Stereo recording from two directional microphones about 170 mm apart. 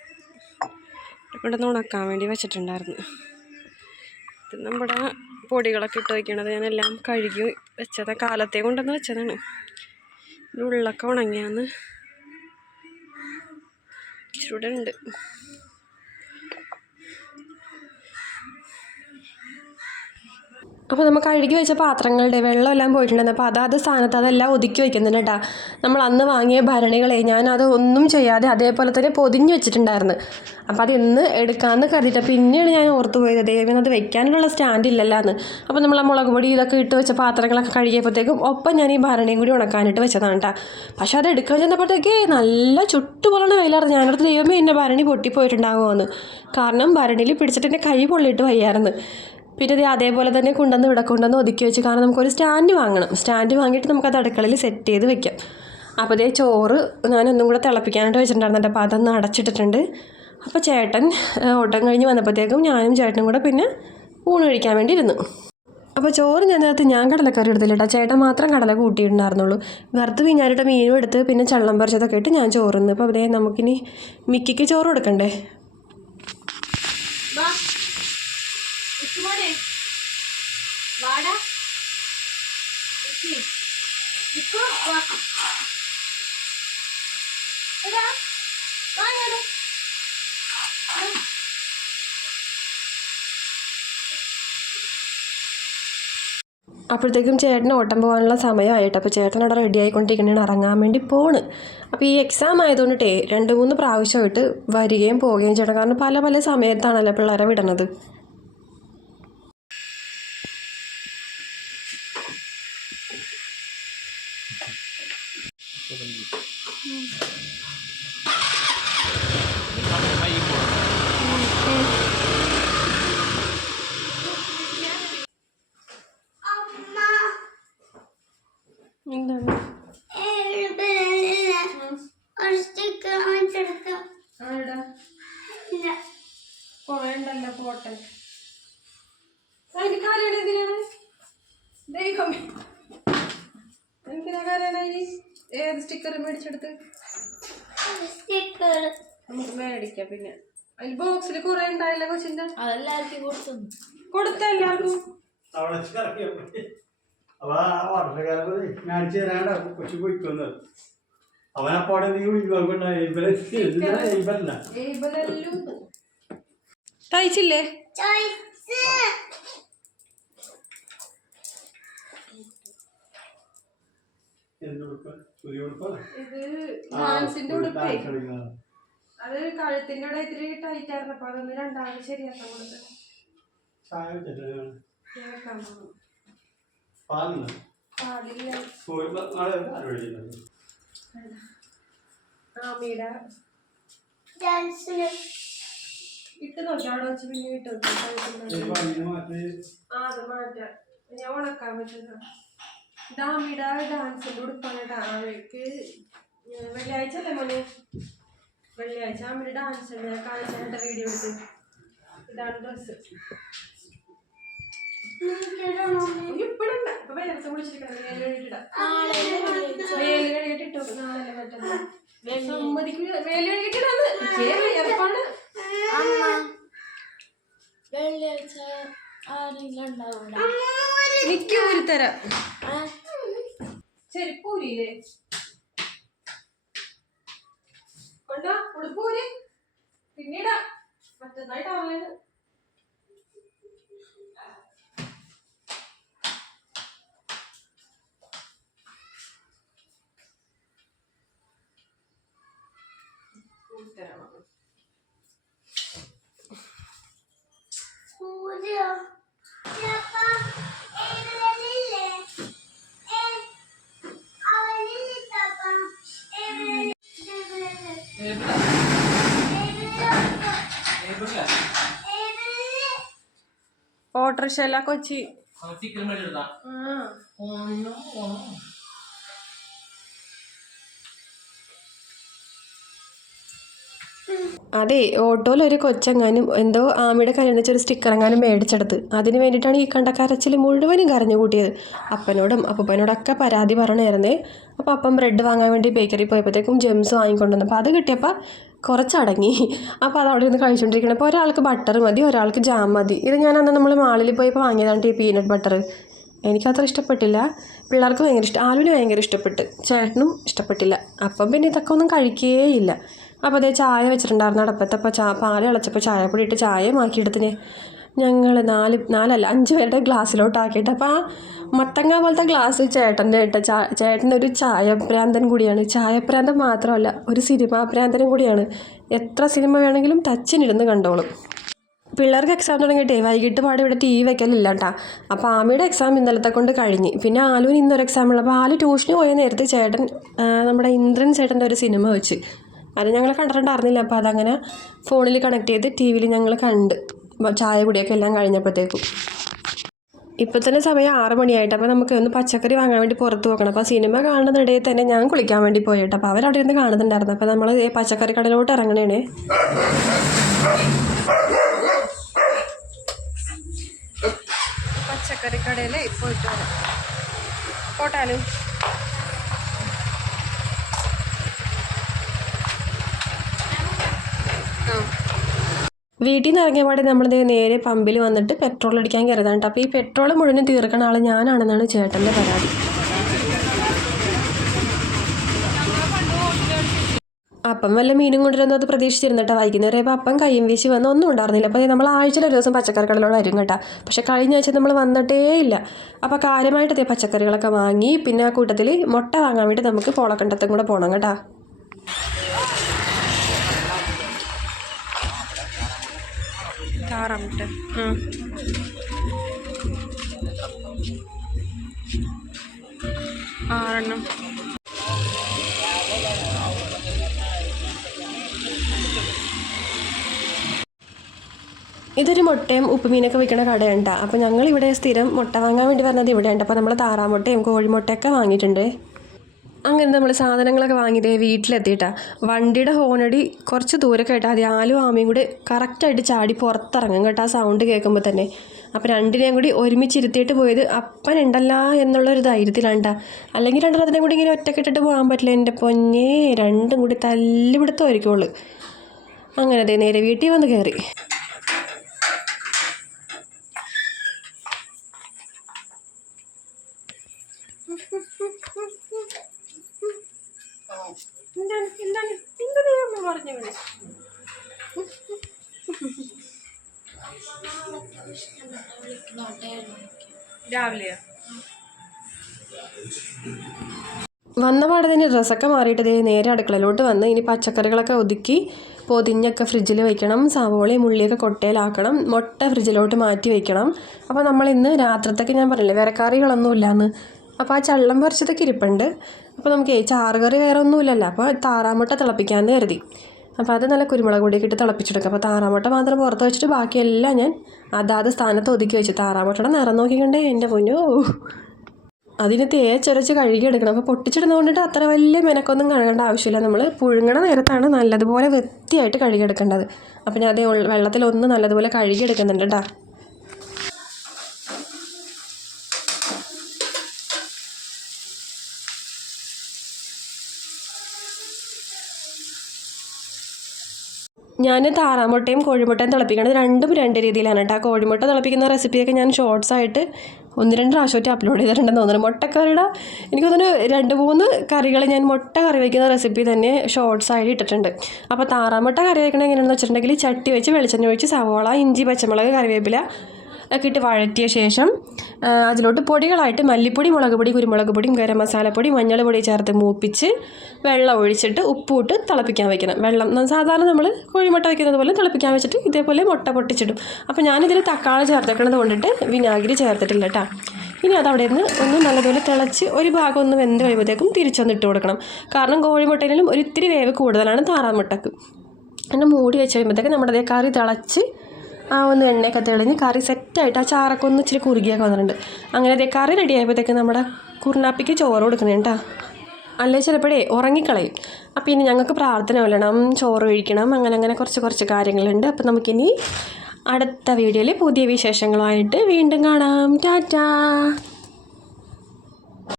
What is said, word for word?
ഇവിടെ നിന്ന് ഉണക്കാൻ വേണ്ടി വെച്ചിട്ടുണ്ടായിരുന്നു. ഇത് നമ്മുടെ പൊടികളൊക്കെ ഇട്ട് വയ്ക്കണത് ഞാനെല്ലാം കഴുകി വെച്ചത് കാലത്തെ കൊണ്ടുവന്ന് വെച്ചതാണ്. ഉള്ളൊക്കെ ഉണങ്ങിയാന്ന് ഇച്ചിരൂടെ ഉണ്ട്. അപ്പോൾ നമ്മൾ കഴുകി വെച്ച പാത്രങ്ങളുടെ വെള്ളമെല്ലാം പോയിട്ടുണ്ടായിരുന്നു. അപ്പോൾ അതാത് സ്ഥാനത്ത് അതെല്ലാം ഒതുക്കി വയ്ക്കുന്നുണ്ട് കേട്ടോ. നമ്മൾ അന്ന് വാങ്ങിയ ഭരണികളെ ഞാനത് ഒന്നും ചെയ്യാതെ അതേപോലെ തന്നെ പൊതിഞ്ഞ് വെച്ചിട്ടുണ്ടായിരുന്നു. അപ്പോൾ അത് ഇന്ന് എടുക്കാമെന്ന് കരുതിയിട്ട് പിന്നീട് ഞാൻ ഓർത്ത് പോയത് ദൈവം അത് വെക്കാനുള്ള സ്റ്റാൻഡ് ഇല്ലല്ലോ എന്ന്. അപ്പോൾ നമ്മൾ ആ മുളക് പൊടി ഇതൊക്കെ ഇട്ട് വെച്ച പാത്രങ്ങളൊക്കെ കഴുകിയപ്പോഴത്തേക്കും ഒപ്പം ഞാൻ ഈ ഭരണിയും കൂടി ഉണക്കാനിട്ട് വെച്ചതാണ് കേട്ടോ. പക്ഷെ അത് എടുക്കാൻ ചെന്നപ്പോഴത്തേക്ക് നല്ല ചുട്ടുപോലാണ് വെയിലായിരുന്നു. ഞാനടുത്ത് ദൈവമേ എൻ്റെ ഭരണി പൊട്ടിപ്പോയിട്ടുണ്ടാകുമോ. കാരണം ഭരണിയിൽ പിടിച്ചിട്ട് എൻ്റെ കൈ പൊള്ളിയിട്ട് വയ്യായിരുന്നു. പിന്നെ അതേപോലെ തന്നെ കൊണ്ടുവന്ന് ഇവിടെ കൊണ്ടുവന്ന് ഒതുക്കി വെച്ച്. കാരണം നമുക്കൊരു സ്റ്റാൻഡ് വാങ്ങണം. സ്റ്റാൻഡ് വാങ്ങിയിട്ട് നമുക്കത് അടുക്കളയിൽ സെറ്റ് ചെയ്ത് വെക്കാം. അപ്പോൾ അതേ ചോറ് ഞാനൊന്നും കൂടെ തിളപ്പിക്കാനായിട്ട് വെച്ചിട്ടുണ്ടായിരുന്നു. അപ്പോൾ അതൊന്ന് അടച്ചിട്ടിട്ടുണ്ട്. അപ്പോൾ ചേട്ടൻ ഓട്ടം കഴിഞ്ഞ് വന്നപ്പോഴത്തേക്കും ഞാനും ചേട്ടനും കൂടെ പിന്നെ ഊണ് കഴിക്കാൻ വേണ്ടി ഇരുന്നു. അപ്പോൾ ചോറ് ഞാനകത്ത് ഞാൻ കടലക്കറി എടുത്തില്ല കേട്ടോ. ചേട്ടൻ മാത്രം കടല കൂട്ടിയിട്ടുണ്ടായിരുന്നുള്ളൂ. വറുത്ത് പിഞ്ഞാലിട്ട് മീനും എടുത്ത് പിന്നെ ചള്ളം പറിച്ചതൊക്കെ ഇട്ട് ഞാൻ ചോറുന്നു. അപ്പോൾ അതേ നമുക്കിനി മിക്കിക്ക് ചോറ് കൊടുക്കണ്ടേ. അപ്പോഴത്തേക്കും ചേട്ടന് ഓട്ടം പോകാനുള്ള സമയമായിട്ട് അപ്പോൾ ചേട്ടൻ അവിടെ റെഡി ആയിക്കൊണ്ടിരിക്കണേണ് ഇറങ്ങാൻ വേണ്ടി പോണ്. അപ്പോൾ ഈ എക്സാം ആയതുകൊണ്ടിട്ടേ രണ്ട് മൂന്ന് പ്രാവശ്യമായിട്ട് വരികയും പോവുകയും ചെയ്യണം. കാരണം പല പല സമയത്താണല്ലോ പിള്ളേരെ വിടണത്. പോട്ടെ എന്തിനാ കാലാണ് ഏത് സ്റ്റിക്കർ മേടിച്ചെടുത്ത് നമുക്ക് മേടിക്കാം. പിന്നെ അതിൽ ബോക്സിൽ കുറെ ഉണ്ടായില്ല കൊച്ചിന്റെ കൊടുത്ത എല്ലാവർക്കും അവനപ്പോടെ നീ വിളിക്കുന്നുണ്ട്. തയ്ച്ചില്ലേ? അത് കഴുത്തിന്റെ കൂടെ ഇത്തിരി ടൈറ്റ് ആയിരുന്നപ്പോ അതൊന്ന് രണ്ടാമത് ശരിയാക്കാൻ കൊടുത്തത്. ഇട്ട് നോക്കി അവിടെ വെച്ച് പിന്നെ ഇട്ട് നോക്കി. ആ അത് മാറ്റാം, ഞാൻ ഉണക്കാൻ പറ്റുന്ന ഡാമിയുടെ ഡാൻസിന്റെ ഉടുപ്പാണ്. ഡാമയ്ക്ക് വെള്ളിയാഴ്ച അല്ലേ മോനെ? വെള്ളിയാഴ്ച അമ്മയുടെ ഡാൻസ് ഉണ്ട്, കാണിച്ചാൽ വീഡിയോ എടുത്ത്. ഇതാണ് ഡ്രസ്സ്. ഇപ്പഴല്ല, ഇപ്പൊ വേർത്ത് കുടിച്ചിരിക്കണം. വേല് കഴിക്കിടാം, വേല് കഴിക്കിട്ട് ഇട്ടോ. നാളെ പറ്റുന്ന സമ്മതിക്കുക. വേല് കഴിക്കിട്ടാണ് എറപ്പാണ്. വെള്ളിയാഴ്ച ആരെങ്കിലും ഉണ്ടാവില്ല. എനിക്ക് ഊരി തരാം. ചെരുപ്പ് ഊരിയില്ലേ? കൊണ്ടാ ഉടുപ്പ് ഊരി പിന്നീടാ മറ്റന്നായിട്ട് ആവുന്നത്. ഓട്ടോറിക്ഷ കൊച്ചി അതെ, ഓട്ടോയിലൊരു കൊച്ചെങ്ങാനും എന്തോ ആമിയുടെ കയ്യിൽ വെച്ചൊരു സ്റ്റിക്കറെങ്ങാനും മേടിച്ചെടുത്ത് അതിന് വേണ്ടിയിട്ടാണ് ഈ കണ്ട കരച്ചിൽ മുഴുവനും കരഞ്ഞു കൂട്ടിയത്. അപ്പനോടും അപ്പനോടൊക്കെ പരാതി പറഞ്ഞായിരുന്നേ. അപ്പോൾ അപ്പം ബ്രെഡ് വാങ്ങാൻ വേണ്ടി ബേക്കറി പോയപ്പോഴത്തേക്കും ജെംസ് വാങ്ങിക്കൊണ്ടുവന്നു. അപ്പോൾ അത് കിട്ടിയപ്പോൾ കുറച്ചടങ്ങി. അപ്പോൾ അത് അവിടെ നിന്ന് കഴിച്ചുകൊണ്ടിരിക്കണം. അപ്പോൾ ഒരാൾക്ക് ബട്ടർ മതി, ഒരാൾക്ക് ജാം മതി. ഇത് ഞാൻ അന്ന് നമ്മൾ മാളിൽ പോയപ്പോൾ വാങ്ങിയതാണ് ഈ പീനട്ട് ബട്ടർ. എനിക്കത്ര ഇഷ്ടപ്പെട്ടില്ല, പിള്ളേർക്ക് ഭയങ്കര ഇഷ്ടം, ആലുവിന് ഭയങ്കര ഇഷ്ടപ്പെട്ട്, ചേട്ടനും ഇഷ്ടപ്പെട്ടില്ല. അപ്പം പിന്നെ ഇതൊക്കെ ഒന്നും കഴിക്കുകയില്ല. അപ്പോൾ അതേ ചായ വെച്ചിട്ടുണ്ടായിരുന്നു അടുപ്പത്തപ്പോൾ ചാ പാൽ ഇളച്ചപ്പോൾ ചായപ്പൊടി ഇട്ട് ചായ മാക്കിയെടുത്തിന് ഞങ്ങൾ നാല് നാലല്ല അഞ്ച് പേരുടെ ഗ്ലാസ്സിലോട്ടാക്കിയിട്ട്. അപ്പോൾ ആ മത്തങ്ങ പോലത്തെ ഗ്ലാസ് ചേട്ടൻ്റെ ഇട്ട ചാ ചേട്ടൻ്റെ ഒരു ചായപ്രാന്തൻ കൂടിയാണ്. ചായപ്രാന്തൻ മാത്രമല്ല, ഒരു സിനിമാ പ്രാന്തനും കൂടിയാണ്. എത്ര സിനിമ വേണമെങ്കിലും ടച്ചിനിരുന്ന് കണ്ടോളും. പിള്ളേർക്ക് എക്സാം തുടങ്ങിയിട്ടേ വൈകിട്ട് പാടെ ഇവിടെ ടി വി വെക്കലില്ല കേട്ടോ. അപ്പോൾ ആമിയുടെ എക്സാം ഇന്നലത്തെ കൊണ്ട് കഴിഞ്ഞ്. പിന്നെ ആലുവിന് ഇന്നൊരു എക്സാം ഉള്ളൂ. അപ്പോൾ ആലു ട്യൂഷന് പോയ നേരത്തെ ചേട്ടൻ നമ്മുടെ ഇന്ദ്രൻ ചേട്ടൻ്റെ ഒരു സിനിമ വെച്ച്, അത് ഞങ്ങൾ കണ്ടിട്ടുണ്ടായിരുന്നില്ല. അപ്പോൾ അതങ്ങനെ ഫോണിൽ കണക്ട് ചെയ്ത് ടി വിയിൽ ഞങ്ങൾ കണ്ട് ചായ കുടിയൊക്കെ എല്ലാം കഴിഞ്ഞപ്പോഴത്തേക്കും. ഇപ്പോൾ തന്നെ സമയം ആറ് മണിയായിട്ട്. അപ്പോൾ നമുക്ക് ഒന്ന് പച്ചക്കറി വാങ്ങാൻ വേണ്ടി പുറത്ത് പോകണം. അപ്പോൾ സിനിമ കാണുന്നതിനിടയിൽ തന്നെ ഞാൻ കുളിക്കാൻ വേണ്ടി പോയിട്ട്, അപ്പോൾ അവരവിടെ ഇരുന്ന് കാണുന്നുണ്ടായിരുന്നു. അപ്പോൾ നമ്മൾ പച്ചക്കറി കടയിലോട്ട് ഇറങ്ങണേണ്. പച്ചക്കറി കടയിൽ പോയിട്ട് വരാം. പോട്ടാലും വീട്ടിൽ നിന്ന് ഇറങ്ങിയ പാടെ നമ്മൾ നേരെ പമ്പിൽ വന്നിട്ട് പെട്രോൾ അടിക്കാൻ കയറിയതാണ് കേട്ടോ. അപ്പോൾ ഈ പെട്രോൾ മുഴുവൻ തീർക്കണ ആൾ ഞാനാണെന്നാണ് ചേട്ടൻ്റെ പരാതി. അപ്പം വല്ല മീനും കൊണ്ടുവരുന്നത് അത് പ്രതീക്ഷിച്ചിരുന്നിട്ട് വൈകുന്നേരം ഇപ്പോൾ അപ്പം കയ്യും വീശി വന്ന് ഒന്നും ഉണ്ടായിരുന്നില്ല. അപ്പോൾ നമ്മൾ ആഴ്ചയിൽ ഒരു ദിവസം പച്ചക്കറി കടയിലോട് വരും കേട്ടോ. പക്ഷേ കഴിഞ്ഞ ആഴ്ച നമ്മൾ വന്നിട്ടേ ഇല്ല. അപ്പോൾ കാര്യമായിട്ട് അതേ പച്ചക്കറികളൊക്കെ വാങ്ങി. പിന്നെ ആ കൂട്ടത്തിൽ മുട്ട വാങ്ങാൻ വേണ്ടി നമുക്ക് പോളക്കണ്ടത്തും കൂടെ പോകണം കേട്ടോ. താറാമുട്ട ആറെണ്ണം. ഇതൊരു മുട്ടയും ഉപ്പുമീനൊക്കെ വിൽക്കുന്ന കടയുണ്ട്. അപ്പോൾ ഞങ്ങളിവിടെ സ്ഥിരം മുട്ട വാങ്ങാൻ വേണ്ടി വരുന്നത് ഇവിടെയുണ്ട്. അപ്പോൾ നമ്മൾ താറാമുട്ടയും കോഴിമുട്ടയൊക്കെ വാങ്ങിയിട്ടുണ്ട്. അങ്ങനെ നമ്മൾ സാധനങ്ങളൊക്കെ വാങ്ങിയിട്ട് വീട്ടിലെത്തിയിട്ടാണ്. വണ്ടിയുടെ ഹോണടി കുറച്ച് ദൂരമൊക്കെ ആയിട്ട് അത് ആലും ആമയും കൂടി കറക്റ്റായിട്ട് ചാടി പുറത്തിറങ്ങും കേട്ടോ ആ സൗണ്ട് കേൾക്കുമ്പോൾ തന്നെ. അപ്പോൾ രണ്ടിനെയും കൂടി ഒരുമിച്ചിരുത്തിയിട്ട് പോയത് അപ്പനുണ്ടല്ല എന്നുള്ളൊരു ധൈര്യത്തിലാണ്ടാ. അല്ലെങ്കിൽ രണ്ടെണ്ണത്തിനും കൂടി ഇങ്ങനെ ഒറ്റക്കിട്ടിട്ട് പോകാൻ പറ്റില്ല. എൻ്റെ പൊന്നേ, രണ്ടും കൂടി തല്ലിപിടുത്തമായിരിക്കുള്ളൂ. അങ്ങനെ അതെ നേരെ വീട്ടിൽ വന്ന് കയറി. എന്താണ് എന്താണ് എന്താണ് നമ്മൾ പറഞ്ഞു ഇവിടെ? രാവിലെയോ? വന്ന പാടെ തന്നെ ഡ്രസ്സൊക്കെ മാറിയിട്ട് നേരെ അടുക്കളയിലോട്ട് വന്ന് ഇനി പച്ചക്കറികളൊക്കെ ഒതുക്കി പൊതിഞ്ഞൊക്കെ ഫ്രിഡ്ജിൽ വയ്ക്കണം. സവോളയും ഉള്ളിയൊക്കെ കൊട്ടയിലാക്കണം. മുട്ട ഫ്രിഡ്ജിലോട്ട് മാറ്റി വയ്ക്കണം. അപ്പോൾ നമ്മളിന്ന് രാത്രിത്തേക്ക് ഞാൻ പറഞ്ഞില്ലേ വേറെ കറികളൊന്നും ഇല്ലയെന്ന്. അപ്പോൾ ആ ചള്ളം പറിച്ചതൊക്കെ ഇരിപ്പുണ്ട്. അപ്പോൾ നമുക്ക് ചാറ് കറി വേറെ ഒന്നുമില്ലല്ലോ. അപ്പോൾ താറാമുട്ട തിളപ്പിക്കാമെന്ന് കരുതി. അപ്പോൾ അത് നല്ല കുരുമുളക് പൊടിയൊക്കെ ഇട്ട് തിളപ്പിച്ചെടുക്കും. അപ്പോൾ താറാമുട്ട മാത്രം പുറത്ത് വെച്ചിട്ട് ബാക്കിയെല്ലാം ഞാൻ അതാത് സ്ഥാനത്ത് ഒതുക്കി വെച്ചു. താറാമുട്ടയുടെ നിറം നോക്കിക്കണ്ടേ എൻ്റെ പൊന്നോ, അതിന് തേച്ചരച്ച് കഴുകിയെടുക്കണം. അപ്പോൾ പൊട്ടിച്ചിടുന്നത് കൊണ്ടിട്ട് അത്ര വലിയ മെനക്കൊന്നും കഴുകേണ്ട ആവശ്യമില്ല. നമ്മൾ പുഴുങ്ങണ നേരത്താണ് നല്ലതുപോലെ വൃത്തിയായിട്ട് കഴുകിയെടുക്കേണ്ടത്. അപ്പോൾ ഞാൻ അതേ വെള്ളത്തിലൊന്ന് നല്ലതുപോലെ കഴുകിയെടുക്കുന്നുണ്ട് കേട്ടോ. ഞാൻ താറാമുട്ടയും കോഴിമുട്ടയും തിളപ്പിക്കുന്നത് രണ്ടും രണ്ട് രീതിയിലാണ് കേട്ടോ. കോഴിമുട്ട തിളപ്പിക്കുന്ന റെസിപ്പിയൊക്കെ ഞാൻ ഷോർട്സായിട്ട് ഒന്ന് രണ്ട് പ്രാവശ്യമായിട്ട് അപ്ലോഡ് ചെയ്തിട്ടുണ്ടെന്ന് തോന്നുന്നു. മുട്ടക്കറിയുടെ എനിക്ക് തോന്നുന്നു രണ്ട് മൂന്ന് കറികൾ ഞാൻ മുട്ട കറി വയ്ക്കുന്ന റെസിപ്പി തന്നെ ഷോർട്സായിട്ട് ഇട്ടിട്ടുണ്ട്. അപ്പോൾ താറാമുട്ട കറി വയ്ക്കണത് എങ്ങനെയാണെന്ന് വെച്ചിട്ടുണ്ടെങ്കിൽ ചട്ടി വെച്ച് വെളിച്ചെണ്ണ ഒഴിച്ച് സവോള, ഇഞ്ചി, പച്ചമുളക്, കറിവേപ്പില ഒക്കെ ഇട്ട് വഴറ്റിയ ശേഷം അതിലോട്ട് പൊടികളായിട്ട് മല്ലിപ്പൊടി, മുളക് പൊടി, കുരുമുളക് പൊടി, ഗരം മസാലപ്പൊടി, മഞ്ഞൾ പൊടി ചേർത്ത് മൂപ്പിച്ച് വെള്ളം ഒഴിച്ചിട്ട് ഉപ്പിട്ട് തിളപ്പിക്കാൻ വെക്കണം. വെള്ളം സാധാരണ നമ്മൾ കോഴിമുട്ട വയ്ക്കുന്നത് പോലെ തിളപ്പിക്കാൻ വെച്ചിട്ട് ഇതേപോലെ മുട്ട പൊട്ടിച്ചിടും. അപ്പോൾ ഞാനിതിൽ തക്കാളി ചേർത്തേക്കണത് കൊണ്ടിട്ട് വിനാഗിരി ചേർത്തിട്ടില്ല കേട്ടോ. ഇനി അതവിടെ നിന്ന് ഒന്ന് നല്ലതുപോലെ തിളച്ച് ഒരു ഭാഗം ഒന്ന് വെന്ത് കഴിയുമ്പോഴത്തേക്കും തിരിച്ചൊന്ന് ഇട്ട് കൊടുക്കണം. കാരണം കോഴിമുട്ടയിലും ഒരു ഇത്തിരി വേവ് കൂടുതലാണ് താറാമുട്ടക്ക്. അങ്ങനെ മൂടി വെച്ച് കഴിയുമ്പോഴത്തേക്ക് നമ്മുടെ അതേ കറി തിളച്ച് ആ ഒന്ന് എണ്ണയൊക്കെ തെളിഞ്ഞ് കറി സെറ്റായിട്ട് ആ ചാറൊക്കെ ഒന്ന് ഇച്ചിരി കുറുകിയൊക്കെ വന്നിട്ടുണ്ട്. അങ്ങനെ അതേ കറി റെഡി ആയപ്പോഴത്തേക്ക് നമ്മുടെ കുറുനാപ്പിക്ക് ചോറ് കൊടുക്കണേ കേട്ടോ. അല്ലേ ചിലപ്പോഴേ ഉറങ്ങിക്കളയും. അപ്പോൾ ഇനി ഞങ്ങൾക്ക് പ്രാർത്ഥന കൊല്ലണം, ചോറ് കഴിക്കണം, അങ്ങനെ അങ്ങനെ കുറച്ച് കുറച്ച് കാര്യങ്ങളുണ്ട്. അപ്പോൾ നമുക്കിനി അടുത്ത വീഡിയോയിൽ പുതിയ വിശേഷങ്ങളുമായിട്ട് വീണ്ടും കാണാം. ടാറ്റാ.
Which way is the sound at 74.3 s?
40° left (ahead or behind).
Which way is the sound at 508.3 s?
15° left (ahead or behind).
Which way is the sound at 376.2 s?
35° left (ahead or behind).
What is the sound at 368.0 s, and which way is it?
Speech, 5° right (ahead or behind).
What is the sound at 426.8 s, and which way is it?
A woman's voice, 35° left (ahead or behind).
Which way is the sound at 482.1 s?
20° left (ahead or behind).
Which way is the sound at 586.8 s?
35° left (ahead or behind).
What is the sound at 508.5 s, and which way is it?
A woman's voice, 30° left (ahead or behind).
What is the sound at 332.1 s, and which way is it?
A woman's voice, 35° left (ahead or behind).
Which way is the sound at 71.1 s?
25° left (ahead or behind).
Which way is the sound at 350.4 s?
40° left (ahead or behind).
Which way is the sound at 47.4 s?
40° left (ahead or behind).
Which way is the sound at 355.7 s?
30° left (ahead or behind).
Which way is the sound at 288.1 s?
20° left (ahead or behind).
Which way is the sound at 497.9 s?
30° left (ahead or behind).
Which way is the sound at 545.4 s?
20° left (ahead or behind).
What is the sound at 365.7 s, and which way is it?
Speech, centre (ahead or behind).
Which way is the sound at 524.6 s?
30° left (ahead or behind).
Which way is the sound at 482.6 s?
35° left (ahead or behind).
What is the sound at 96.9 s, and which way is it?
A woman's voice, 35° left (ahead or behind).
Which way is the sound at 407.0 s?
10° right (ahead or behind).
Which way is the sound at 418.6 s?
40° right (ahead or behind).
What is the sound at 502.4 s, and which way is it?
A woman's voice, 35° left (ahead or behind).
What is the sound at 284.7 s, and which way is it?
A woman's voice, 40° left (ahead or behind).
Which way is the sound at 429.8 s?
55° left (ahead or behind).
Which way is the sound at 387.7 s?
35° left (ahead or behind).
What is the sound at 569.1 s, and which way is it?
A woman's voice, 25° left (ahead or behind).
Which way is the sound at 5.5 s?
Centre (ahead or behind).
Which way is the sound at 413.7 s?
5° right (ahead or behind).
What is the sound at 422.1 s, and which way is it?
A woman's voice, 35° left (ahead or behind).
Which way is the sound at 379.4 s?
35° left (ahead or behind).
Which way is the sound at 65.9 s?
40° left (ahead or behind).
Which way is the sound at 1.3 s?
10° right (ahead or behind).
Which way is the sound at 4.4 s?
15° right (ahead or behind).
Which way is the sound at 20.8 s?
35° left (ahead or behind).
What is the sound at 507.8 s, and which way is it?
Speech, centre (ahead or behind).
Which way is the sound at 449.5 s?
45° left (ahead or behind).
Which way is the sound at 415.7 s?
55° right (ahead or behind).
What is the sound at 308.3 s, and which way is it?
A woman's voice, 35° left (ahead or behind).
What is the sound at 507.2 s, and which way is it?
Speech, 15° left (ahead or behind).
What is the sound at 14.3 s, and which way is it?
Speech, 10° right (ahead or behind).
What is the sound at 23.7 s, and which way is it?
A woman's voice, 40° left (ahead or behind).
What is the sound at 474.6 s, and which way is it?
A woman's voice, 35° left (ahead or behind).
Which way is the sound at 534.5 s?
40° left (ahead or behind).